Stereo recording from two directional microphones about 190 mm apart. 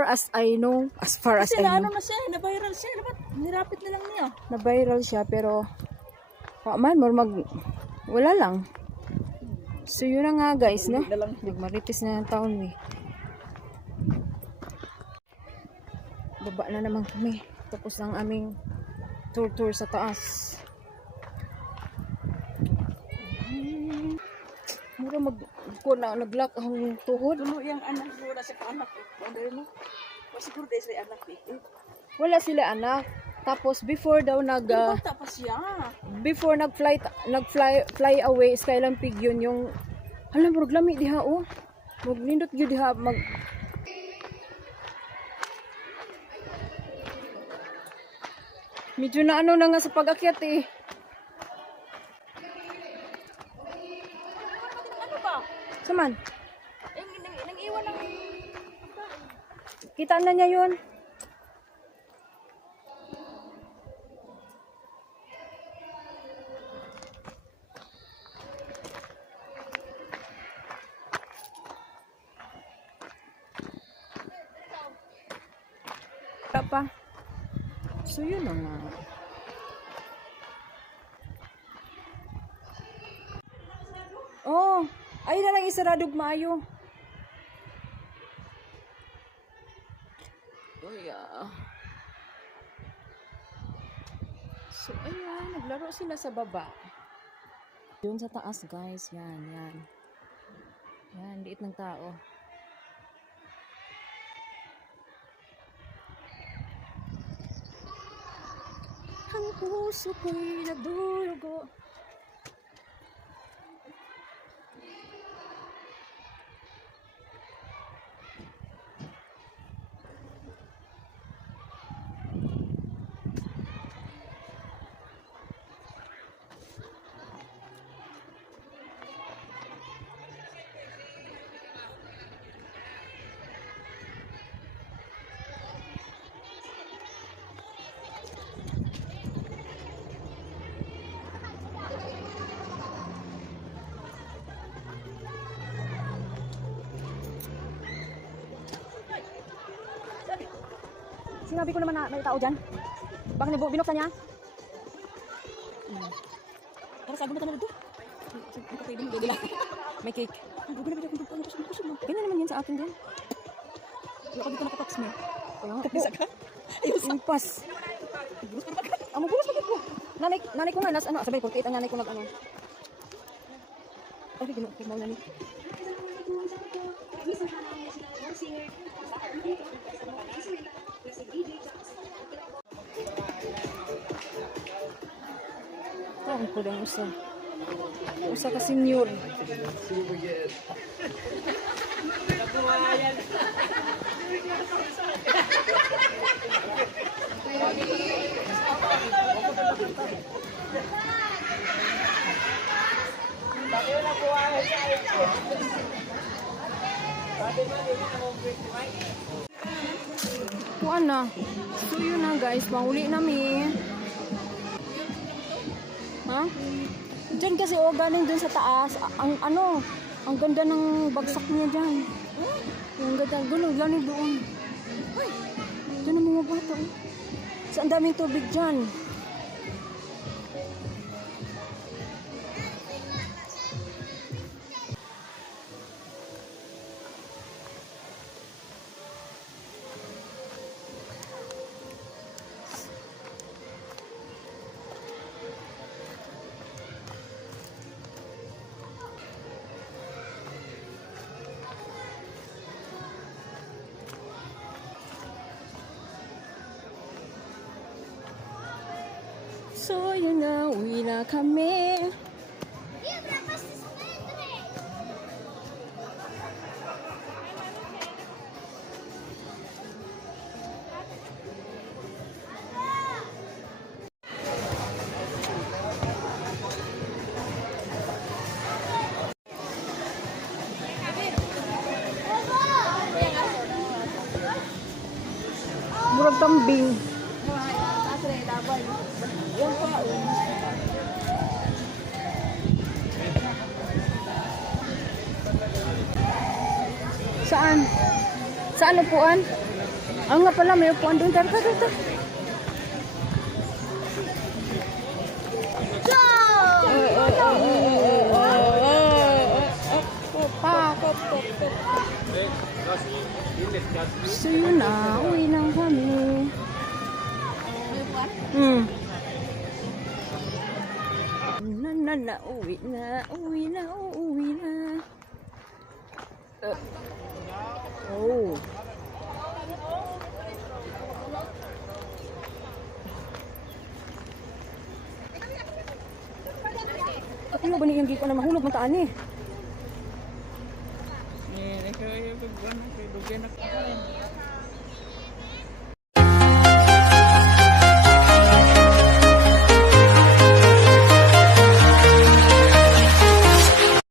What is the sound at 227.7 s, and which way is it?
Speech, 15° right (ahead or behind).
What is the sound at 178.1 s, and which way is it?
A child's voice, 35° right (ahead or behind).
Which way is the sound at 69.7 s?
5° left (ahead or behind).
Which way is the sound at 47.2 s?
55° right (ahead or behind).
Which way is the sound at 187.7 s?
40° right (ahead or behind).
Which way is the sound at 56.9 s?
10° right (ahead or behind).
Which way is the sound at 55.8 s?
10° right (ahead or behind).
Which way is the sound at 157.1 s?
30° left (ahead or behind).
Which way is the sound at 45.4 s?
Centre (ahead or behind).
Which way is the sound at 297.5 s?
15° right (ahead or behind).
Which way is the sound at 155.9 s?
25° right (ahead or behind).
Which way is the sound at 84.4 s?
15° right (ahead or behind).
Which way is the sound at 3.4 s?
50° right (ahead or behind).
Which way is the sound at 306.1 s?
60° right (ahead or behind).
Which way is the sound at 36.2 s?
5° right (ahead or behind).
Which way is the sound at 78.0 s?
5° right (ahead or behind).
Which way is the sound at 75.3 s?
10° left (ahead or behind).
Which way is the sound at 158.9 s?
25° left (ahead or behind).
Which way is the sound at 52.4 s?
50° right (ahead or behind).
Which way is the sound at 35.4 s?
20° left (ahead or behind).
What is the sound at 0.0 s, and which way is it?
A woman's voice, 10° right (ahead or behind).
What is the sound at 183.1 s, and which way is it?
Music, 40° right (ahead or behind).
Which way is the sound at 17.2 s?
5° right (ahead or behind).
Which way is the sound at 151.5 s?
10° right (ahead or behind).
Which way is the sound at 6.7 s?
15° right (ahead or behind).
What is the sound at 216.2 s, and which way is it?
Speech, 20° right (ahead or behind).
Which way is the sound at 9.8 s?
15° right (ahead or behind).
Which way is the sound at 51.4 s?
5° left (ahead or behind).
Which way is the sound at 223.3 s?
15° right (ahead or behind).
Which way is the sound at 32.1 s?
5° right (ahead or behind).